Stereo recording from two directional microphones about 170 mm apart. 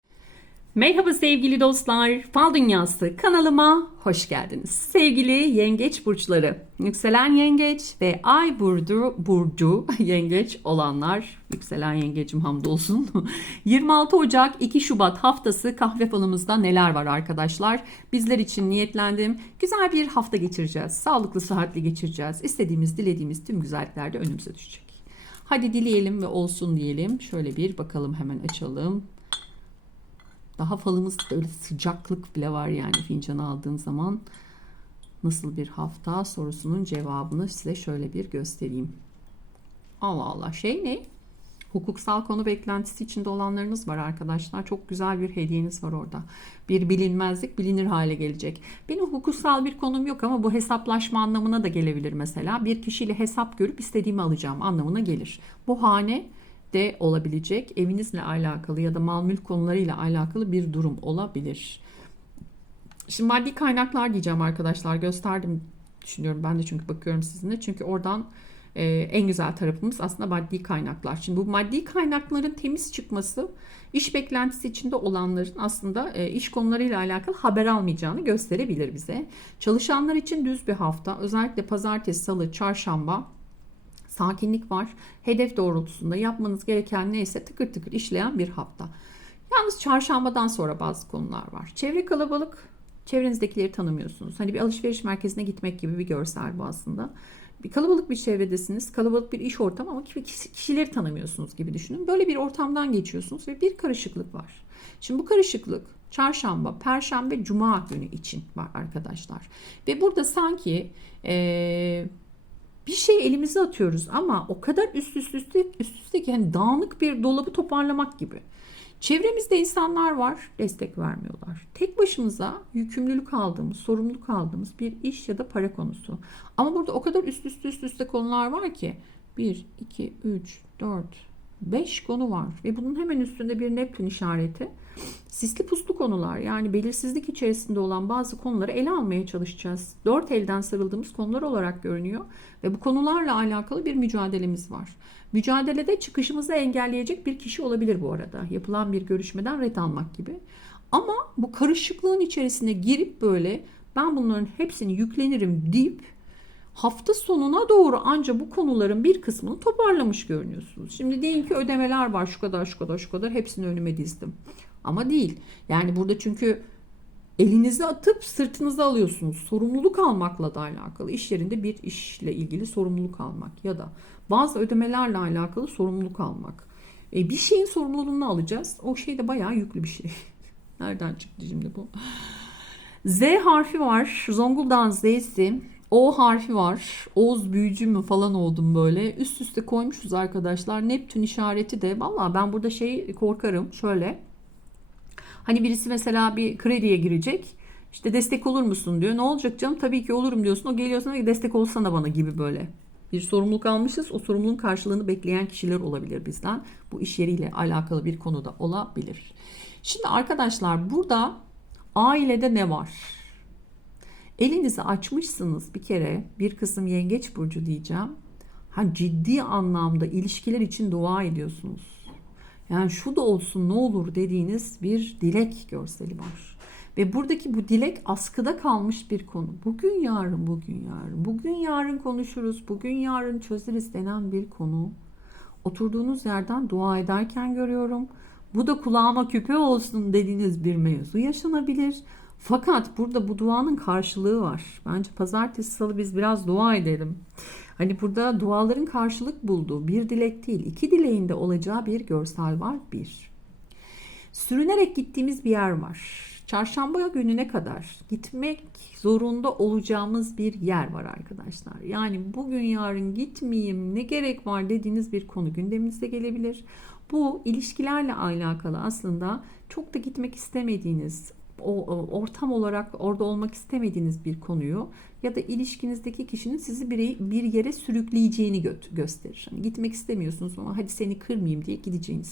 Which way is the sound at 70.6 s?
20° right (ahead or behind).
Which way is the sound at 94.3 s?
15° right (ahead or behind).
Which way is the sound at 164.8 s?
20° right (ahead or behind).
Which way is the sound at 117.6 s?
15° right (ahead or behind).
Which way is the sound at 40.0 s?
20° right (ahead or behind).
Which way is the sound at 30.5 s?
25° right (ahead or behind).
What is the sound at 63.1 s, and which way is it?
Speech, 15° right (ahead or behind).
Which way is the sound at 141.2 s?
10° right (ahead or behind).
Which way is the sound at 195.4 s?
10° right (ahead or behind).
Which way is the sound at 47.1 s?
20° right (ahead or behind).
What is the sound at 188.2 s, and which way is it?
Speech, 25° right (ahead or behind).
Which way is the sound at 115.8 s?
25° right (ahead or behind).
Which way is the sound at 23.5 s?
15° right (ahead or behind).